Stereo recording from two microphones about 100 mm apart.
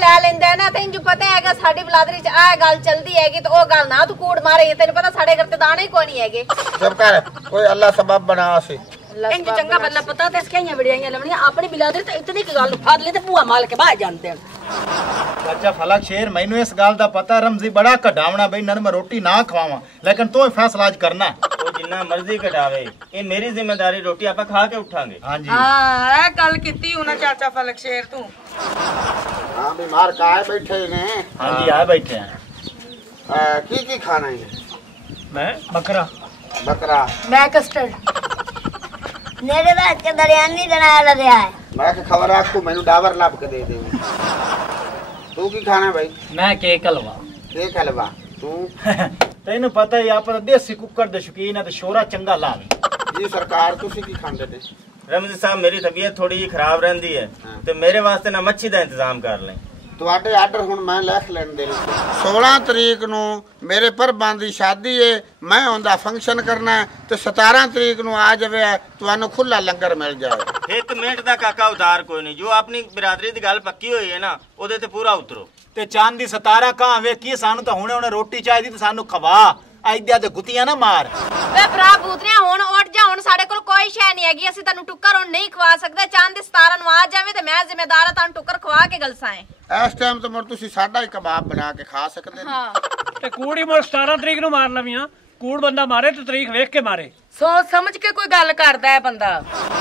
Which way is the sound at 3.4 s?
5° left (ahead or behind).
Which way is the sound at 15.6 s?
10° right (ahead or behind).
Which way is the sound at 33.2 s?
15° left (ahead or behind).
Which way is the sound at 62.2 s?
Centre (ahead or behind).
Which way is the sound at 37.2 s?
5° left (ahead or behind).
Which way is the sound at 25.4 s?
10° left (ahead or behind).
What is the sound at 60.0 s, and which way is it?
A man's voice, 20° left (ahead or behind).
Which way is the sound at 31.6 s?
15° right (ahead or behind).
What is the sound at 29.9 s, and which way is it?
Speech, 25° left (ahead or behind).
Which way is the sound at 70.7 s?
10° right (ahead or behind).